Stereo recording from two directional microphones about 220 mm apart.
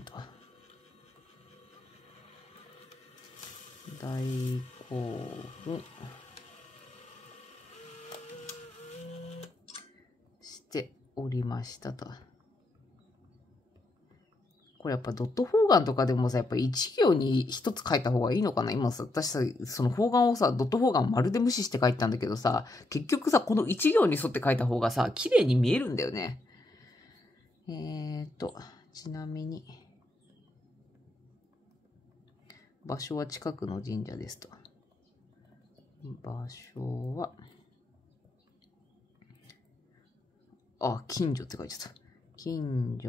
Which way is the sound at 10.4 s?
20° left (ahead or behind).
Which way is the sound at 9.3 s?
30° left (ahead or behind).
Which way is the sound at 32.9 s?
15° left (ahead or behind).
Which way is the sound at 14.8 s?
15° left (ahead or behind).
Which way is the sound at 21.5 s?
15° left (ahead or behind).